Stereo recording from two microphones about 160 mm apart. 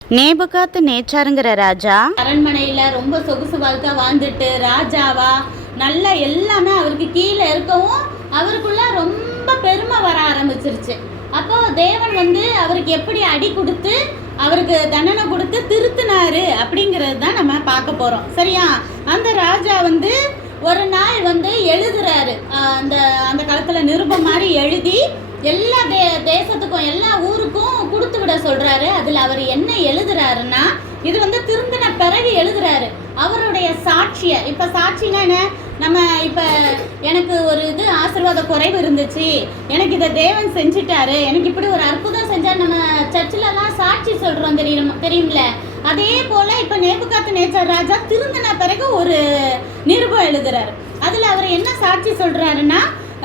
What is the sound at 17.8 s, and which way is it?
A woman's voice, 10° right (ahead or behind).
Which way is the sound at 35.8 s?
15° right (ahead or behind).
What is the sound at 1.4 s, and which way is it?
Speech, 5° left (ahead or behind).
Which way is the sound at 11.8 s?
20° right (ahead or behind).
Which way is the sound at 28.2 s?
20° right (ahead or behind).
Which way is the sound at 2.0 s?
15° right (ahead or behind).